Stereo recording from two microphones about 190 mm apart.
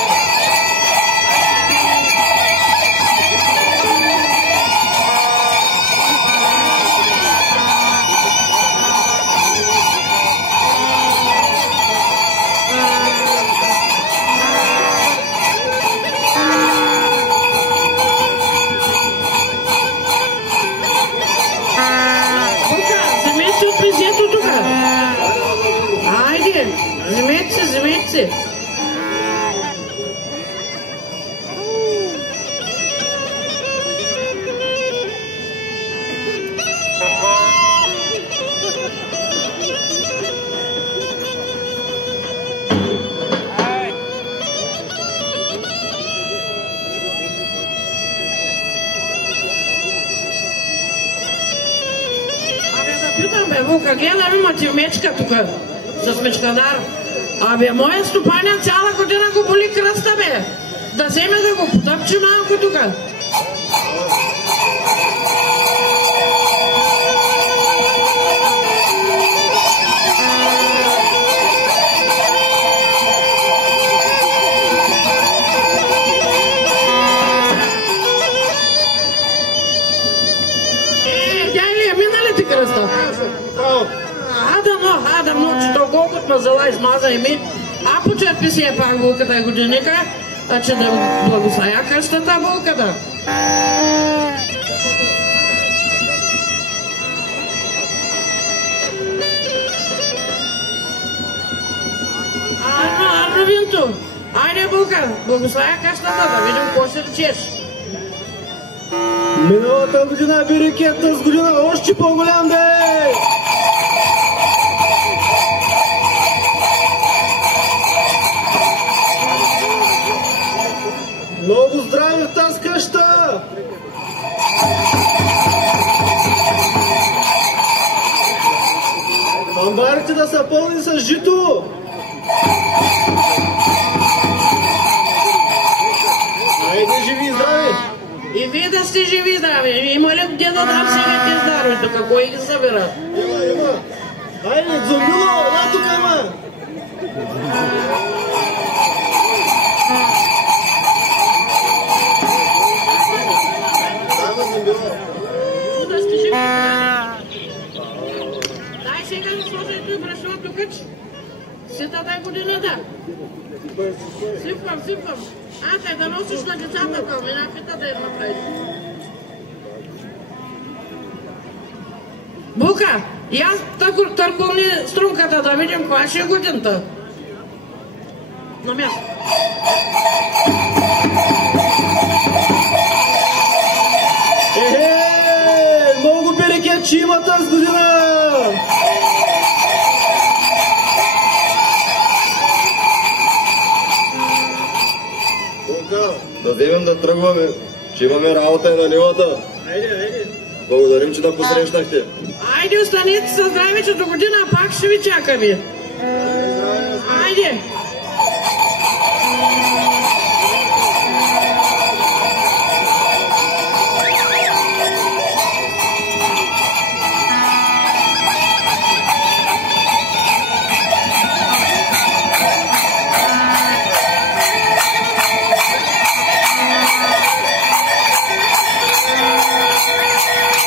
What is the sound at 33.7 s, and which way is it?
Music, 40° left (ahead or behind).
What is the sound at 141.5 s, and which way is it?
Speech, 45° left (ahead or behind).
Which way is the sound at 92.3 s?
45° left (ahead or behind).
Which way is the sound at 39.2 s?
40° left (ahead or behind).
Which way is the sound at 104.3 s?
45° left (ahead or behind).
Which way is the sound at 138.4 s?
45° left (ahead or behind).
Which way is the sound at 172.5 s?
40° left (ahead or behind).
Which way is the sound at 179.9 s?
15° right (ahead or behind).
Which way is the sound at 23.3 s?
40° left (ahead or behind).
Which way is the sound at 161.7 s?
40° left (ahead or behind).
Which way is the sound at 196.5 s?
40° left (ahead or behind).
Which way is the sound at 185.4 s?
40° left (ahead or behind).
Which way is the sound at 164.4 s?
45° left (ahead or behind).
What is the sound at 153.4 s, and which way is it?
Music, 15° right (ahead or behind).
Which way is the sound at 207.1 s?
45° left (ahead or behind).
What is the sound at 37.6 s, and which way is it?
Music, 40° left (ahead or behind).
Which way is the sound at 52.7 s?
45° left (ahead or behind).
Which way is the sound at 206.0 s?
55° right (ahead or behind).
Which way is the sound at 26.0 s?
40° left (ahead or behind).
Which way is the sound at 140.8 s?
15° right (ahead or behind).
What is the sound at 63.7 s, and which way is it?
Music, 15° right (ahead or behind).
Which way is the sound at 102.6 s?
40° left (ahead or behind).